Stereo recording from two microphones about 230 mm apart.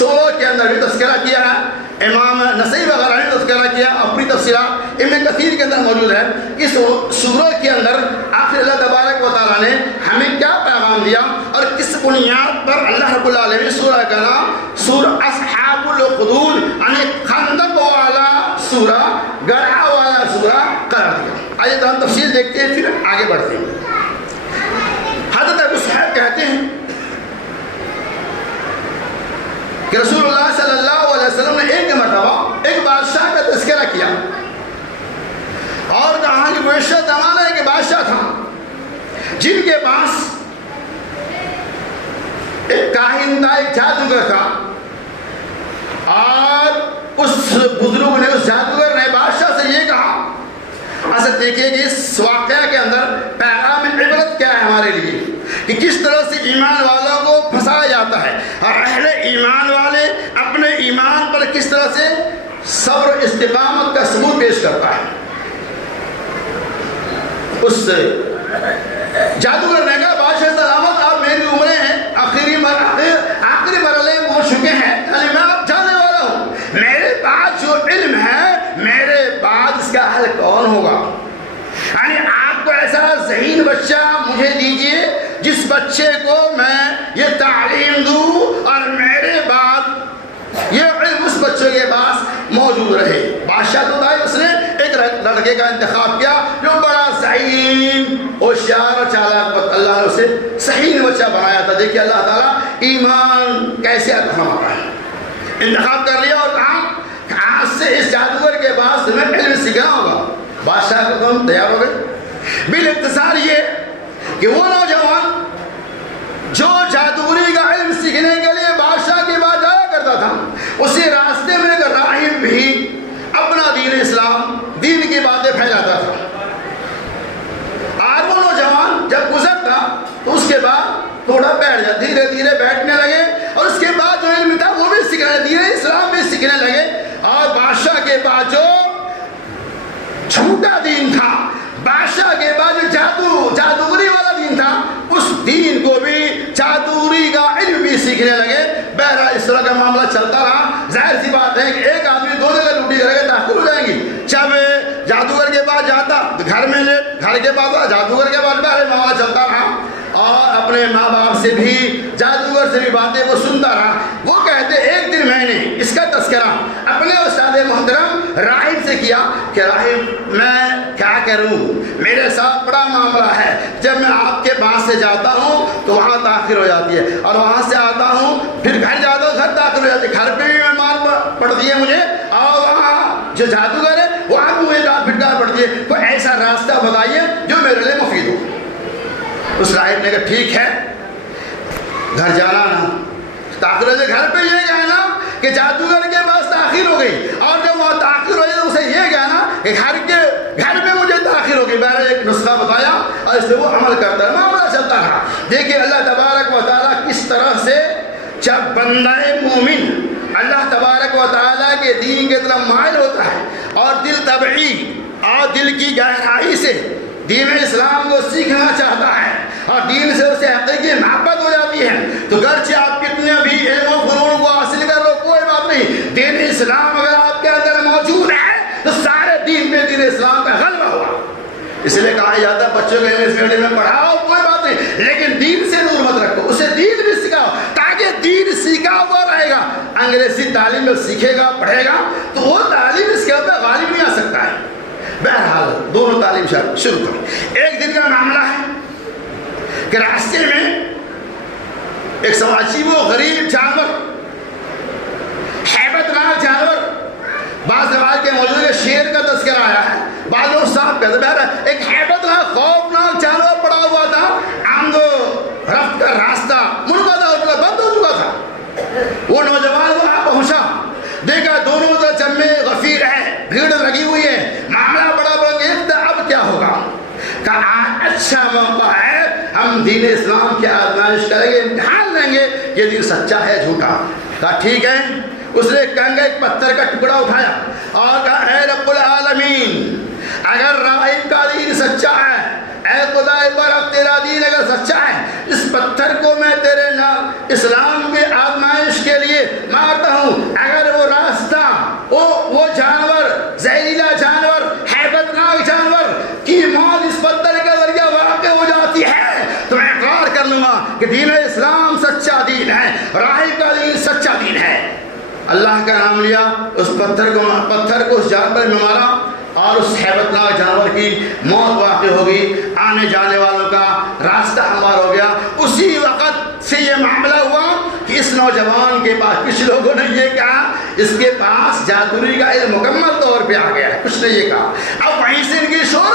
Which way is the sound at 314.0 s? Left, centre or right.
Left.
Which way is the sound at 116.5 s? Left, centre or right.
Left.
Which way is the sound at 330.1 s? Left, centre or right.
Left.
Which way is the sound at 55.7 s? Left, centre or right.
Left.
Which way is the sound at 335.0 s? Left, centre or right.
Left.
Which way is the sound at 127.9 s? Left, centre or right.
Left.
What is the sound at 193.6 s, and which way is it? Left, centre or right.
A man's voice, left.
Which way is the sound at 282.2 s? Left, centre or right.
Left.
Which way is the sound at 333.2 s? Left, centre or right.
Left.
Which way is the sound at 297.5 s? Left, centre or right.
Left.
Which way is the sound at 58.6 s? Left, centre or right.
Left.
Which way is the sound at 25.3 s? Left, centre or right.
Left.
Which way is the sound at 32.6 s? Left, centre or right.
Left.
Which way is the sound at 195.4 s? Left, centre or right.
Left.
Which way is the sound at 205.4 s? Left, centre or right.
Left.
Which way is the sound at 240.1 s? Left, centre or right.
Left.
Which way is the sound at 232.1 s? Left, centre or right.
Left.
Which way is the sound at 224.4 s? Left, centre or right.
Left.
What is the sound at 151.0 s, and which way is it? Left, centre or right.
A man's voice, left.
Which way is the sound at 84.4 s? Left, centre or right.
Left.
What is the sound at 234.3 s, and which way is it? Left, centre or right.
A woman's voice, left.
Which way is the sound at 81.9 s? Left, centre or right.
Left.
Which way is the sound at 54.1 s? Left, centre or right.
Left.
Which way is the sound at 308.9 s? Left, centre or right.
Left.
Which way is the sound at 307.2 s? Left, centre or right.
Left.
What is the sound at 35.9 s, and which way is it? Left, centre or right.
A man's voice, left.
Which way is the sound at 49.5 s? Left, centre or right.
Left.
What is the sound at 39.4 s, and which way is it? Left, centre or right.
A man's voice, left.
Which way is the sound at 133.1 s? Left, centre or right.
Left.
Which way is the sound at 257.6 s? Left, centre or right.
Left.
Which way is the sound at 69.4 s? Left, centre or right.
Left.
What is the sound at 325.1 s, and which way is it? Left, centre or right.
A man's voice, left.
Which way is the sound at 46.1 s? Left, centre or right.
Left.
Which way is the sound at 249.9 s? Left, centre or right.
Left.